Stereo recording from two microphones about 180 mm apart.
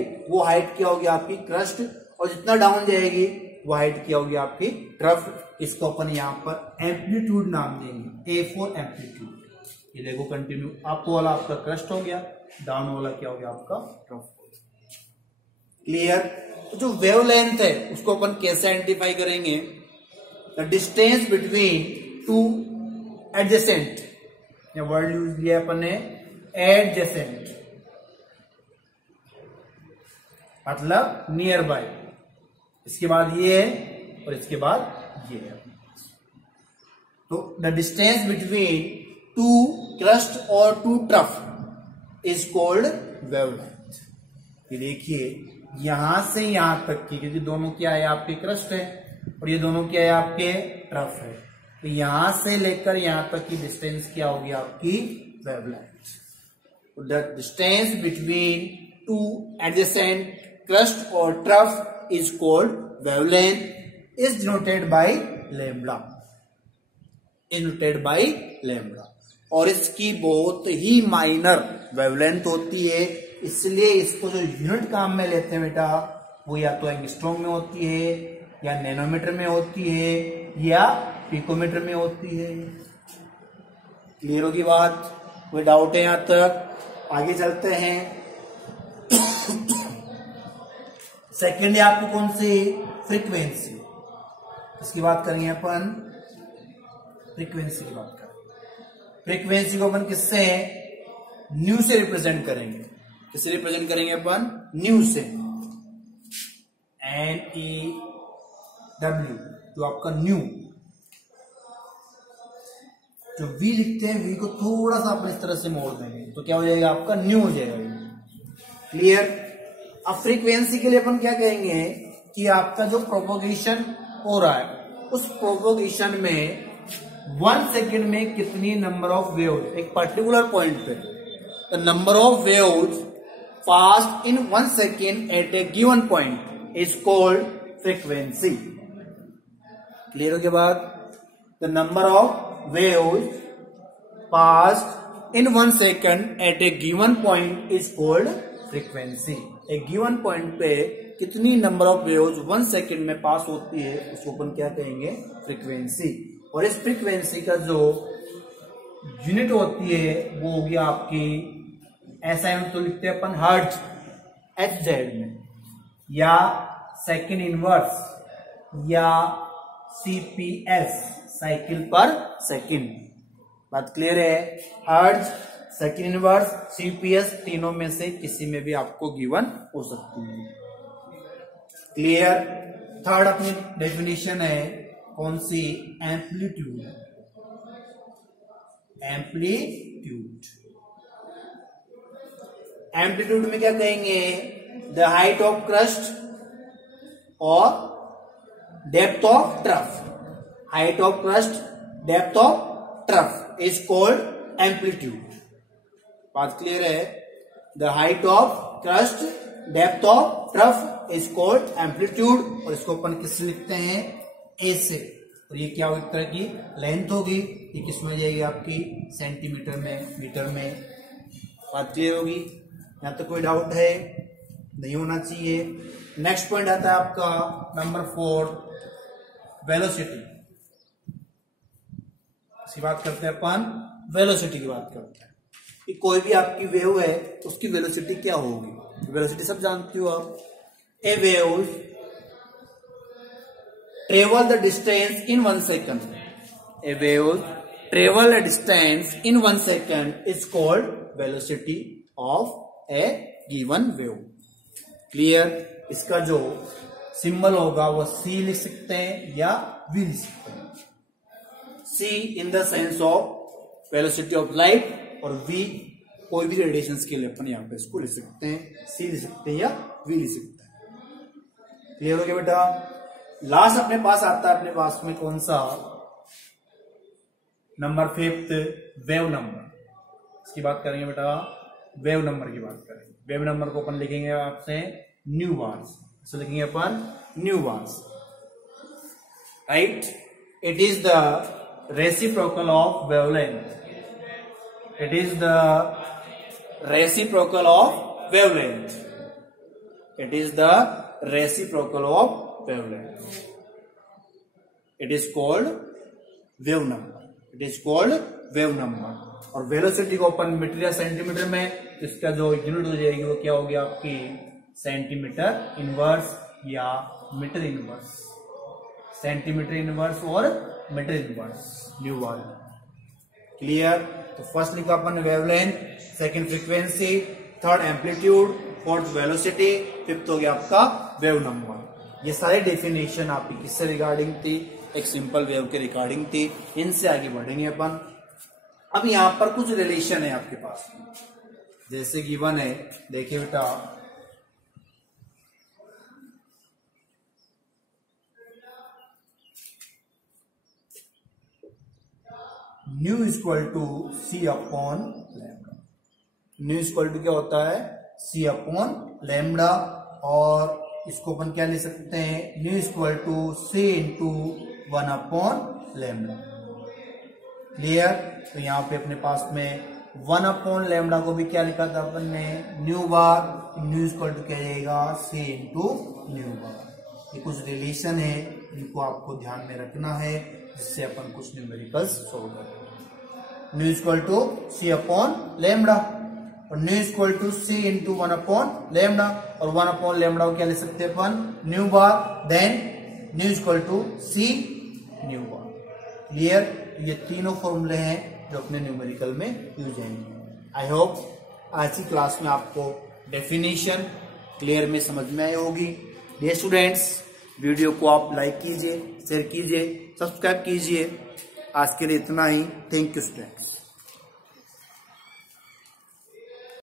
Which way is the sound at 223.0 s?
25° right (ahead or behind).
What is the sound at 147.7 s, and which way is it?
A man's voice, 10° right (ahead or behind).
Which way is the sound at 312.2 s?
10° left (ahead or behind).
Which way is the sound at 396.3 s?
20° right (ahead or behind).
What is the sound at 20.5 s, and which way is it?
A man's voice, 20° right (ahead or behind).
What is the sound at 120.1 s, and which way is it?
Speech, 15° right (ahead or behind).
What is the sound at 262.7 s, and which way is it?
Speech, 30° right (ahead or behind).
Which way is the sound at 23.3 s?
15° right (ahead or behind).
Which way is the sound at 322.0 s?
10° right (ahead or behind).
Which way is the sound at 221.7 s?
35° right (ahead or behind).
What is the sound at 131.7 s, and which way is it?
Speech, 25° right (ahead or behind).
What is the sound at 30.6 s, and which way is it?
Speech, 10° right (ahead or behind).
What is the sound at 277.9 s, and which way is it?
A man's voice, 5° right (ahead or behind).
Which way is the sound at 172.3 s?
15° right (ahead or behind).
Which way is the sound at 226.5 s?
20° right (ahead or behind).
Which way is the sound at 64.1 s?
15° right (ahead or behind).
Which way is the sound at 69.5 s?
35° right (ahead or behind).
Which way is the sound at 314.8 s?
10° left (ahead or behind).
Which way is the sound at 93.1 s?
20° right (ahead or behind).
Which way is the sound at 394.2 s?
20° right (ahead or behind).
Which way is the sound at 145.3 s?
15° right (ahead or behind).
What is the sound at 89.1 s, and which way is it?
Music, 30° right (ahead or behind).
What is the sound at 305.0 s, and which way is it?
Speech, 35° right (ahead or behind).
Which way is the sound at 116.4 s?
25° right (ahead or behind).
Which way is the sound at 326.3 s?
30° right (ahead or behind).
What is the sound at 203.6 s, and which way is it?
A man's voice, 30° right (ahead or behind).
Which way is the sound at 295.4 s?
5° left (ahead or behind).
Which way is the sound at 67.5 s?
25° right (ahead or behind).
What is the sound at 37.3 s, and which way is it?
Speech, 20° right (ahead or behind).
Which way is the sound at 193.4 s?
35° right (ahead or behind).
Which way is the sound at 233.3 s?
25° right (ahead or behind).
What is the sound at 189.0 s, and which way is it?
Speech, 25° right (ahead or behind).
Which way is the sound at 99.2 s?
20° right (ahead or behind).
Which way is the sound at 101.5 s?
15° right (ahead or behind).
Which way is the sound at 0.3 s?
20° right (ahead or behind).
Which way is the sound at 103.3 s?
30° right (ahead or behind).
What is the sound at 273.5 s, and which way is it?
Speech, 20° right (ahead or behind).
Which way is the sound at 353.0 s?
20° right (ahead or behind).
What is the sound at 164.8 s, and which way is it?
Speech, 10° right (ahead or behind).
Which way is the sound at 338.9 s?
15° right (ahead or behind).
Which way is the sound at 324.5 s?
25° right (ahead or behind).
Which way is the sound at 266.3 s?
25° right (ahead or behind).